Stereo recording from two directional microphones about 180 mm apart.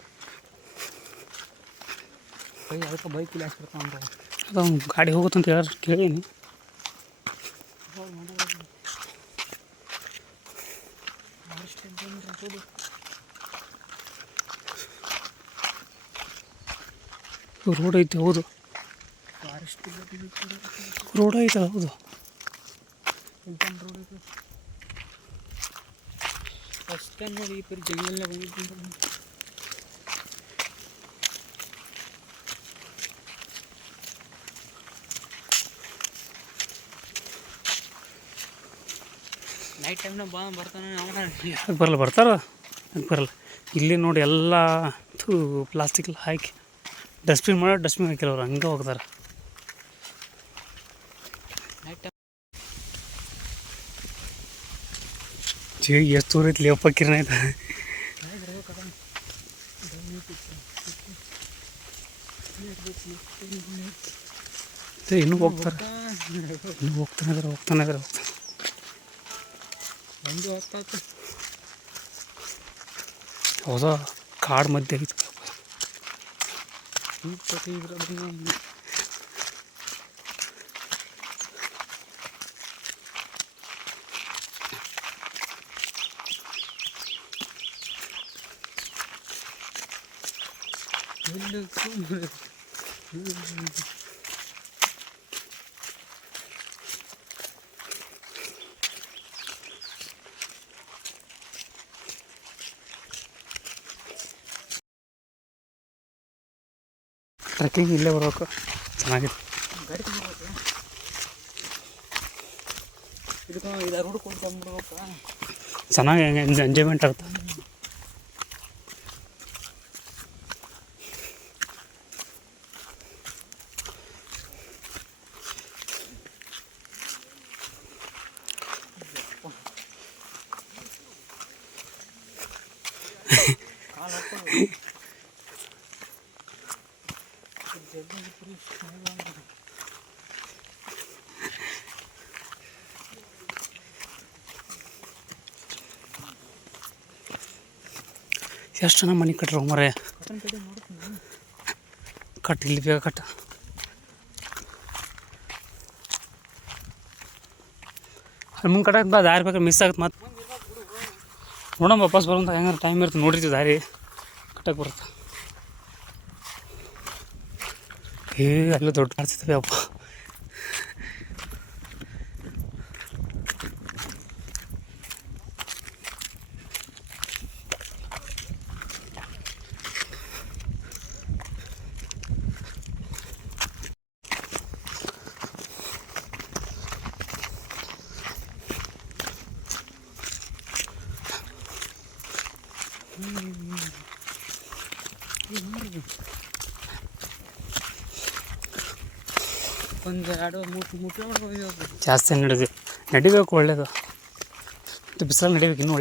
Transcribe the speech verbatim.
ಅದಕ್ಕೆ ಬೈಕ್ ಇಲ್ಲಿ ಹಾಕ್ಬಿಡ್ತಾವ ಅದು ಗಾಡಿ ಹೋಗುತ್ತಂತ ಹೇಳಿ ಕೇಳೀನಿ. ರೋಡ್ ಐತೆ ಹೌದು, ರೋಡ್ ಐತೆ ಹೌದು. ಫಸ್ಟ್ ಟೈಮ್ ನೋಡಿ ಈ ಪರಿ ಜಗದಲ್ಲೇ ಬಂದಿದ್ದು. ನೈಟ್ ಟೈಮ್ನಾಗ ಬಾ ಬರ್ತಾನೆ ಯಾಕೆ ಬರಲ್ಲ, ಬರ್ತಾರ ಯಾಕೆ ಬರಲ್ಲ. ಇಲ್ಲಿ ನೋಡಿ ಎಲ್ಲ ಪ್ಲಾಸ್ಟಿಕ್ ಹಾಕಿ ಡಸ್ಟ್ಬಿನ್ ಮಾಡೋ ಡಸ್ಟ್ಬಿನ್ ಹಾಕಿಲ್ಲ ಅವ್ರು, ಹಂಗೆ ಹೋಗ್ತಾರೆ. ಜೀ ಎಷ್ಟು ದೂರ ಐತಿ ಲೇಪ ಕಿರಣ ಐತೆ. ಇನ್ನೂ ಹೋಗ್ತಾರೆ, ಇನ್ನೂ ಹೋಗ್ತಾನೆ ಇದಾರೆ ಹೋಗ್ತಾನೆ ಇದಾರೆ ಹೋಗ್ತಾನೆ ಒಂದು ಹತ್ತಾಯ್ತು. ಹೌದಾ ಕಾಡು ಮಧ್ಯೆ ಆಗಿತ್ತು. ಟ್ರೆಕ್ಕಿಂಗ್ ಇಲ್ಲೇ ಬರಬೇಕು, ಚೆನ್ನಾಗಿದೆ. ಗಾಡಿ ಚೆನ್ನಾಗಿ ಎಂಜಾಯ್ಮೆಂಟ್ ಆಗುತ್ತೆ. ಎಷ್ಟು ಜನ ಮನೆ ಕಟ್ಟ್ರ ಮರೆ ಕಟ್ ಇಲ್ಲಿ ಬೇಗ ಕಟ್ಟ. ಅಲ್ಲಿ ಮುಂದೆ ಕಟ್ಟಕ್ಕೆ ಬಾ, ದಾರಿ ಬೇಕಾದ್ರೆ ಮಿಸ್ ಆಗುತ್ತೆ. ಮತ್ತೆ ನೋಡೋಣ ವಾಪಸ್ ಬರೋಂತ ಹೆಂಗಾರು ಟೈಮ್ ಇರುತ್ತೆ, ನೋಡಿರ್ತೀವಿ ದಾರಿ ಕಟ್ಟಕ್ಕೆ ಬರುತ್ತೆ. ಏ ಅಲ್ಲೂ ದೊಡ್ಡ ಕಾಣಿಸ್ತವೆ ಅಪ್ಪ. ಒಂದು ಎರಡು ಮೂರು ಮೂರು ಕಿಲೋಮೀಟರ್ ಜಾಸ್ತಿ ನಡಿದೆ ನಡಿಬೇಕು, ಒಳ್ಳೇದು. ಬಿಸಿಲಲ್ಲಿ ನಡಿಬೇಕು ಇನ್ನೂ ಒಳ್ಳೆ.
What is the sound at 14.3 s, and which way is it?
Biting, 25° right (ahead or behind).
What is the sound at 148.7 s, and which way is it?
Speech, 15° left (ahead or behind).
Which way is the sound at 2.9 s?
25° right (ahead or behind).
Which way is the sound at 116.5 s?
20° left (ahead or behind).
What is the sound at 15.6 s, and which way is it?
Walk, 25° right (ahead or behind).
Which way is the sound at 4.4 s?
20° left (ahead or behind).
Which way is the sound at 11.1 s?
35° right (ahead or behind).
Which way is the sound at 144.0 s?
Centre (ahead or behind).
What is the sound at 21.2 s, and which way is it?
Speech, centre (ahead or behind).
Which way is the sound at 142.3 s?
5° right (ahead or behind).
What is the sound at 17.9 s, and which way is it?
Speech, 25° left (ahead or behind).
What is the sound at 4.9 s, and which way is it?
Speech, 20° left (ahead or behind).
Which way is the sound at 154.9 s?
25° right (ahead or behind).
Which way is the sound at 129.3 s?
40° right (ahead or behind).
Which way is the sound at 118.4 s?
30° right (ahead or behind).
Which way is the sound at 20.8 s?
Centre (ahead or behind).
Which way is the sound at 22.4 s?
20° right (ahead or behind).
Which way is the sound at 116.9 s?
5° left (ahead or behind).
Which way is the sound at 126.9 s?
20° right (ahead or behind).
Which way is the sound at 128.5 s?
15° left (ahead or behind).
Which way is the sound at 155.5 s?
10° right (ahead or behind).